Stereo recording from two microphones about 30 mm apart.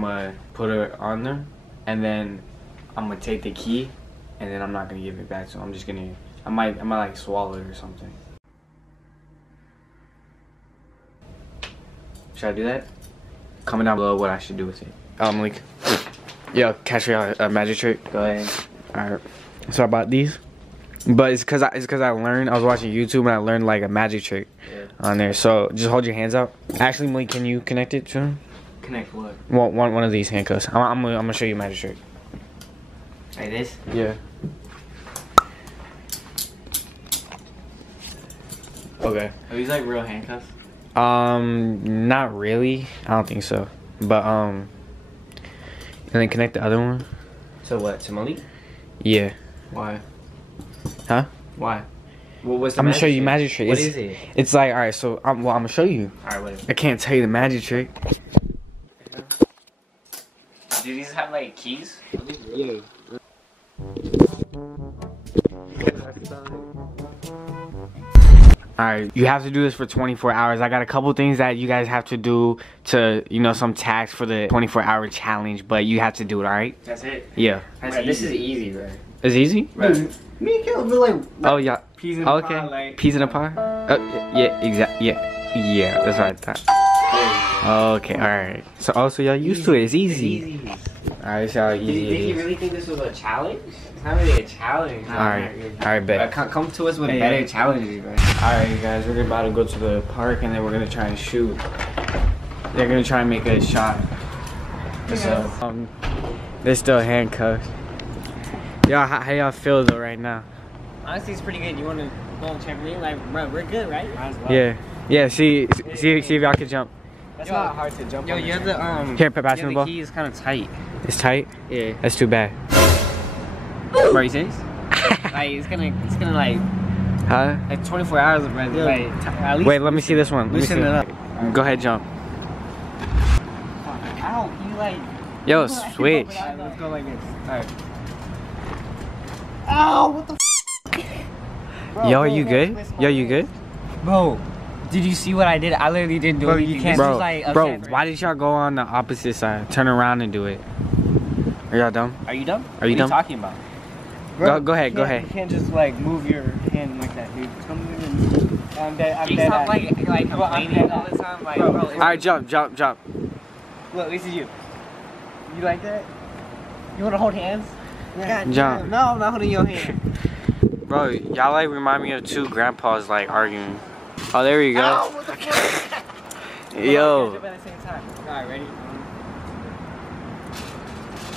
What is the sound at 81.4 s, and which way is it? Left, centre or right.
Speech, centre.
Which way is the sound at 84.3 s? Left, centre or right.
Centre.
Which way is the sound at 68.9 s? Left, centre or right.
Right.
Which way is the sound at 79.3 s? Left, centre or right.
Right.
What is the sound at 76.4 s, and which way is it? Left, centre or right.
Speech, centre.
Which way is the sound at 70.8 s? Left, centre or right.
Right.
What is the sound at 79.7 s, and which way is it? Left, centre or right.
Speech, centre.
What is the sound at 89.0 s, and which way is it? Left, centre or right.
Speech, right.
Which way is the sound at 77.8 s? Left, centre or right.
Centre.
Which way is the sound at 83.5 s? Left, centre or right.
Centre.